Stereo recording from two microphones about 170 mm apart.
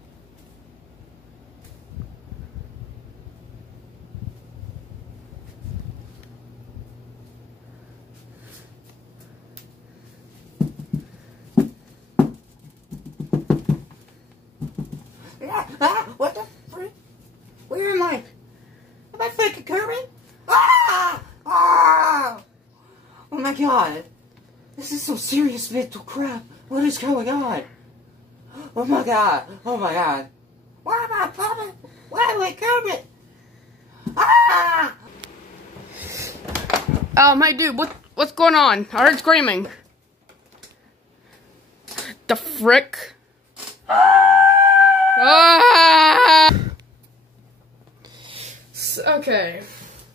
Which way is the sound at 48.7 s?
75° right (ahead or behind).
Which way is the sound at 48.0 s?
25° right (ahead or behind).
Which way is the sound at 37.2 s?
20° right (ahead or behind).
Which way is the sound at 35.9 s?
15° right (ahead or behind).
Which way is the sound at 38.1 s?
Centre (ahead or behind).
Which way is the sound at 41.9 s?
Centre (ahead or behind).